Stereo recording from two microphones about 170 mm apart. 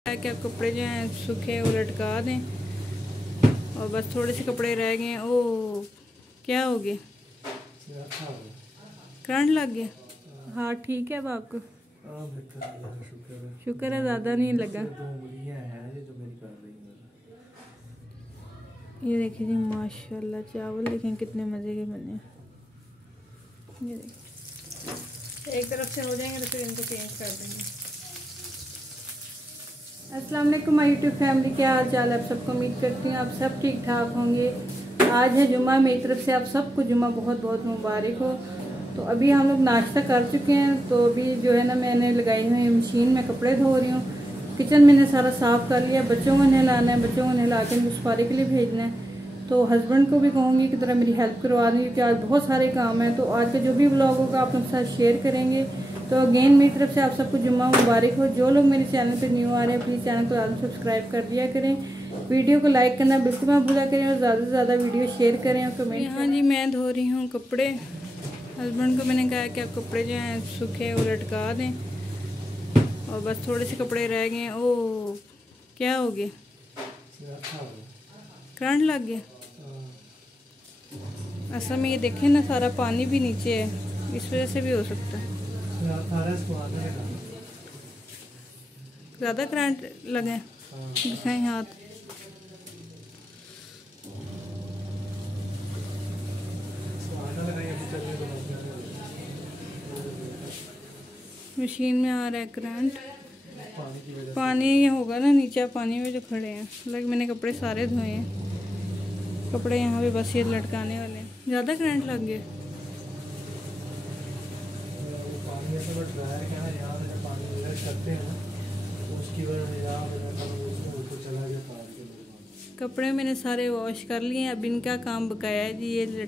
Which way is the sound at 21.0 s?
5° left (ahead or behind).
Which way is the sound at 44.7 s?
20° right (ahead or behind).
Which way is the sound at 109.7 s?
Centre (ahead or behind).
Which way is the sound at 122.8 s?
5° left (ahead or behind).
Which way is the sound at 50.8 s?
20° right (ahead or behind).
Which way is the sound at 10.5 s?
10° right (ahead or behind).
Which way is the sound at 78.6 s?
5° left (ahead or behind).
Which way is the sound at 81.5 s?
5° left (ahead or behind).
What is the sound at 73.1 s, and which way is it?
A woman's voice, 10° left (ahead or behind).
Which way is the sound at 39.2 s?
20° right (ahead or behind).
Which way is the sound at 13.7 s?
10° right (ahead or behind).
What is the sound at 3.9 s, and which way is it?
Speech, 5° left (ahead or behind).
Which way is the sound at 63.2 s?
15° right (ahead or behind).